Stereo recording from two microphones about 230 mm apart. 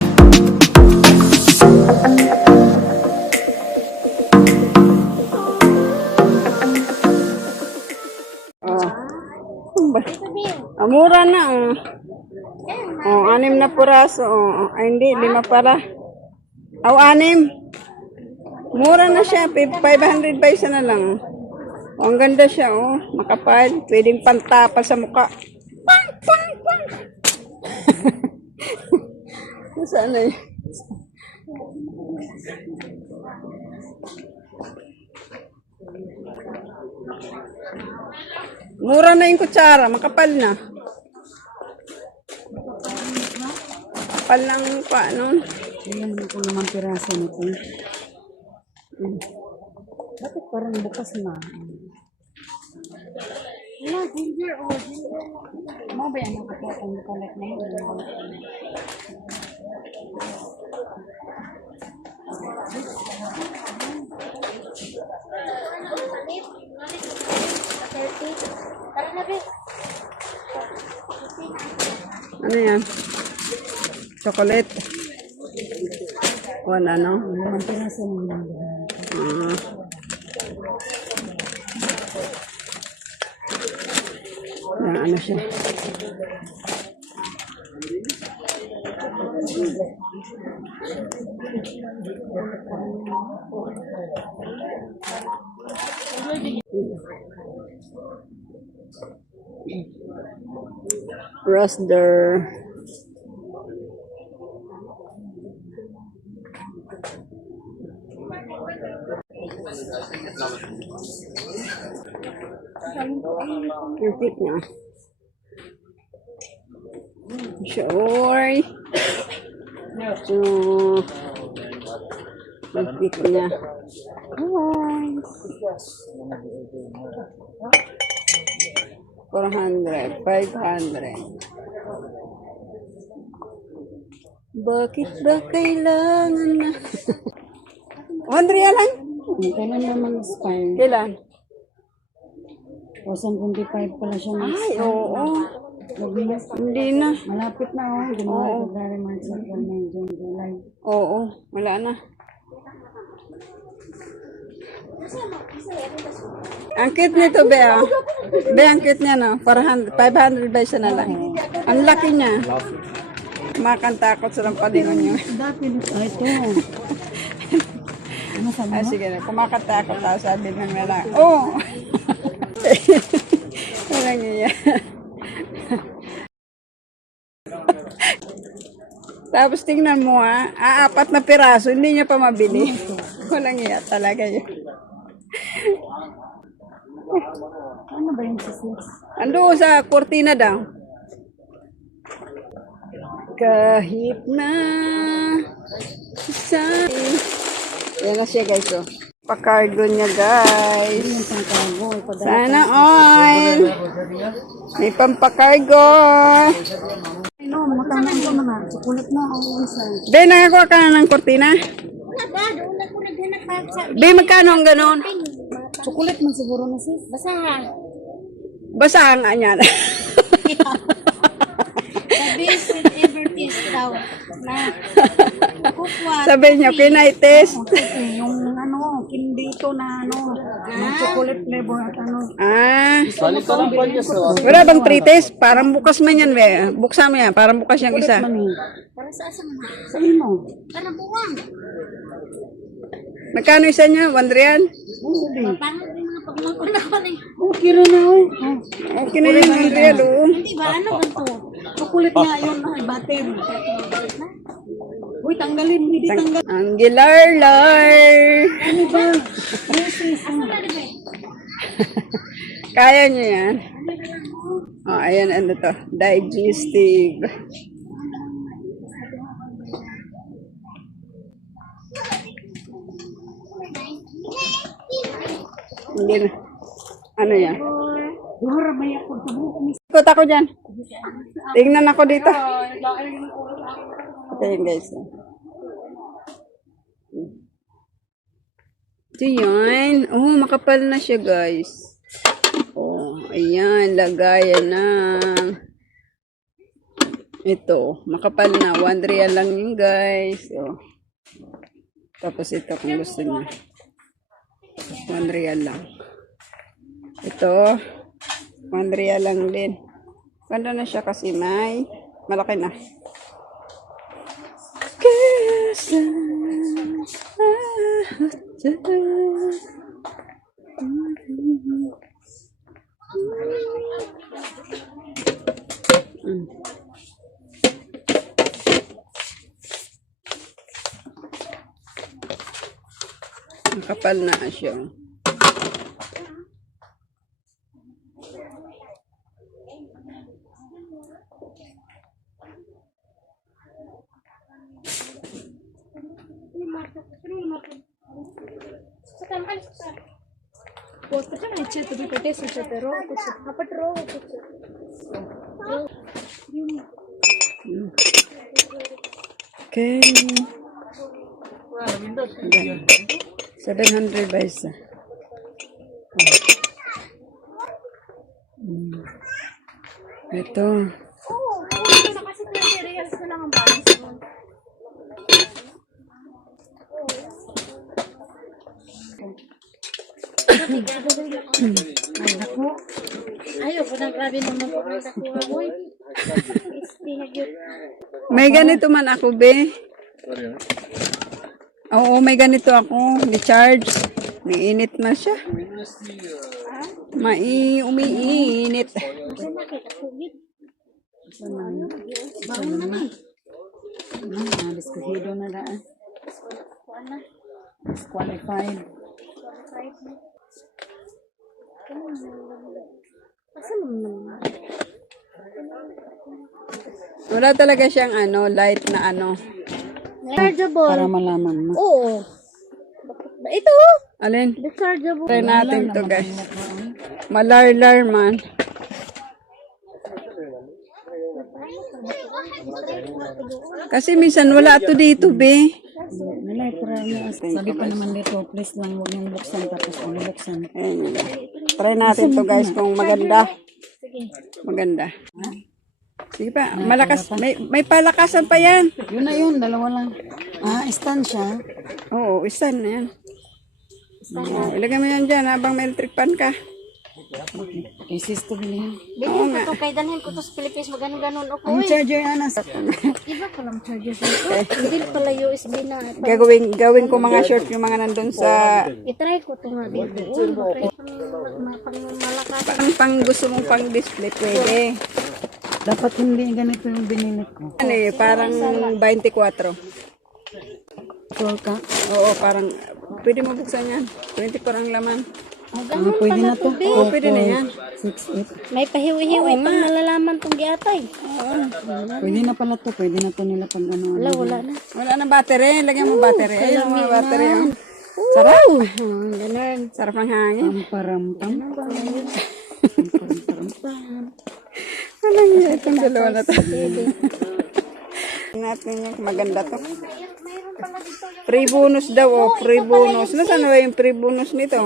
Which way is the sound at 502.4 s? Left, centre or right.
Right.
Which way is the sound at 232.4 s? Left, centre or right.
Right.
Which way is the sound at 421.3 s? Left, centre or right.
Right.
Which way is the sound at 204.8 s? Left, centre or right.
Right.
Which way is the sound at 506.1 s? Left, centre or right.
Right.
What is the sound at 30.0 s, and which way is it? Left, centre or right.
Speech, right.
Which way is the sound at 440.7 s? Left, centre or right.
Right.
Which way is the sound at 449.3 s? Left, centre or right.
Centre.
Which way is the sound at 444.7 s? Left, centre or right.
Right.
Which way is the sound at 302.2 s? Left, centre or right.
Right.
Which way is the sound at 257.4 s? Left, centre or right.
Right.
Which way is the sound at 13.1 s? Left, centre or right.
Right.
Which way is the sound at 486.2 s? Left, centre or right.
Right.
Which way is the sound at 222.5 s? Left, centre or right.
Right.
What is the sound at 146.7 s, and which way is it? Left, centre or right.
Speech, right.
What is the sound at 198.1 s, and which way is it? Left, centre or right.
Speech, centre.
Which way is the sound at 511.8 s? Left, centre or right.
Right.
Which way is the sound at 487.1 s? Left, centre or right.
Right.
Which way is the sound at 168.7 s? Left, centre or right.
Right.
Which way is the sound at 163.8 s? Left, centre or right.
Right.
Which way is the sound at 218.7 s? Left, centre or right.
Right.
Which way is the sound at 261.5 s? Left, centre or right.
Right.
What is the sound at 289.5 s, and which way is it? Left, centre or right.
Speech, right.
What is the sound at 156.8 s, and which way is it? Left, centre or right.
A woman's voice, right.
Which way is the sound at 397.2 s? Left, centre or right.
Right.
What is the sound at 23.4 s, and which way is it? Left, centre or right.
A woman's voice, right.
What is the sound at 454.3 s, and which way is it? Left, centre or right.
Speech, right.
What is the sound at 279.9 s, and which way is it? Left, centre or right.
Speech, right.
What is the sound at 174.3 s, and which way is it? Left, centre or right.
Speech, right.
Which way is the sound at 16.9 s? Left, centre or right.
Right.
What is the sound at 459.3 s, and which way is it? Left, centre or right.
Speech, right.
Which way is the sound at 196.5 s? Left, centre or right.
Right.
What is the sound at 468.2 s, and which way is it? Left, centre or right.
Speech, right.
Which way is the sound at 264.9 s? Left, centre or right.
Right.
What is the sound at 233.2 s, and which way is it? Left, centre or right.
Speech, centre.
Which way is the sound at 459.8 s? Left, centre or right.
Centre.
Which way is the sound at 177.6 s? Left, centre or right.
Right.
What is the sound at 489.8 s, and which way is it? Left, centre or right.
Speech, right.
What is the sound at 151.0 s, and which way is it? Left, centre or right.
Speech, right.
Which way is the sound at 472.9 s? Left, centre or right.
Right.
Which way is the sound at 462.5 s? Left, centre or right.
Right.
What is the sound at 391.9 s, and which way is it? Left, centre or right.
Speech, right.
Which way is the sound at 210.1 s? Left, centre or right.
Right.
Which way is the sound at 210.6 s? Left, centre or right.
Right.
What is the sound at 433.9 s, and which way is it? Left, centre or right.
A woman's voice, right.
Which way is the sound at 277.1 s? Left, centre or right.
Right.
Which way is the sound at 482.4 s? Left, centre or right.
Right.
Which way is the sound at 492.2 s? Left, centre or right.
Right.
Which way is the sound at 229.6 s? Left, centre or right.
Centre.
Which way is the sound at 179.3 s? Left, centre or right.
Right.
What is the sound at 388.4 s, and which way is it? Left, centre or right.
Speech, right.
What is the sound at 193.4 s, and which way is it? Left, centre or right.
A man's voice, right.